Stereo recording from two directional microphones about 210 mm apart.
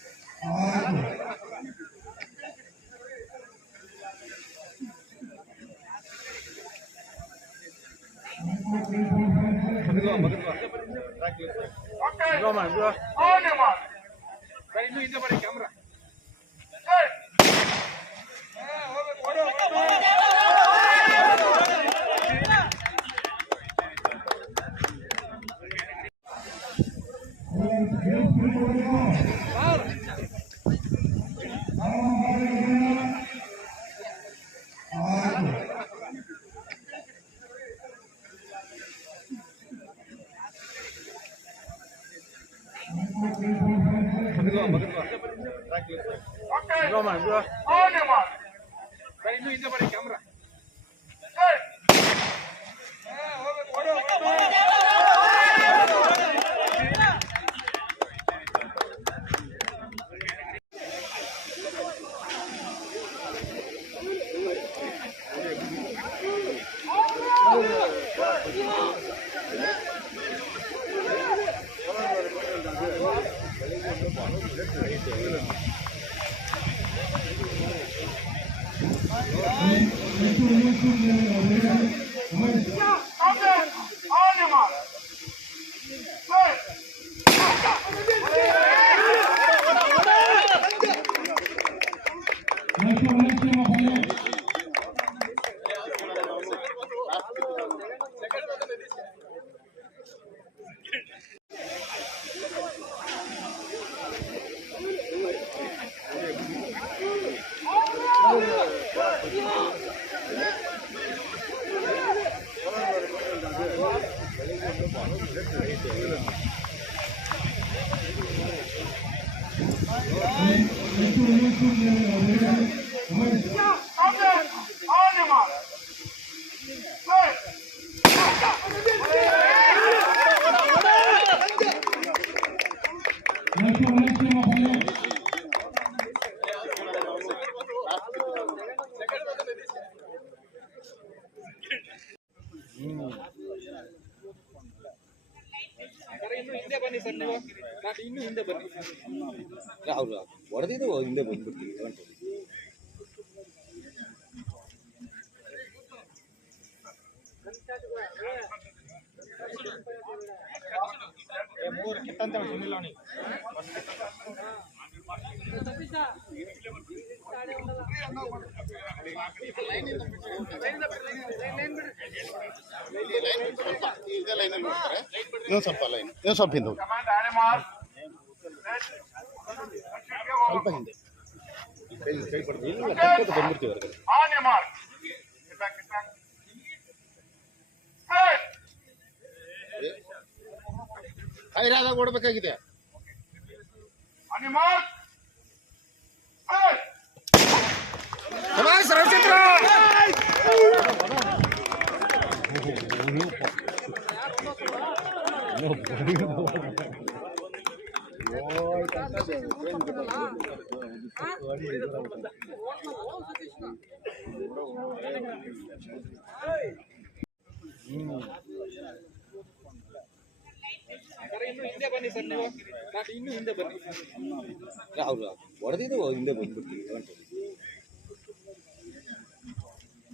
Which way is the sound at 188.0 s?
10° right (ahead or behind).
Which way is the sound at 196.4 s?
20° right (ahead or behind).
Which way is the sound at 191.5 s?
25° right (ahead or behind).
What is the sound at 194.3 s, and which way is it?
A man's voice, 10° right (ahead or behind).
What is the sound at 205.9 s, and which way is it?
Speech, 55° left (ahead or behind).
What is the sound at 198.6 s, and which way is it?
A man's voice, 15° right (ahead or behind).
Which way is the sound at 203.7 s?
45° left (ahead or behind).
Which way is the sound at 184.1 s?
5° right (ahead or behind).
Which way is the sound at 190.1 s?
5° left (ahead or behind).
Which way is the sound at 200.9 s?
30° right (ahead or behind).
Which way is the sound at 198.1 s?
15° right (ahead or behind).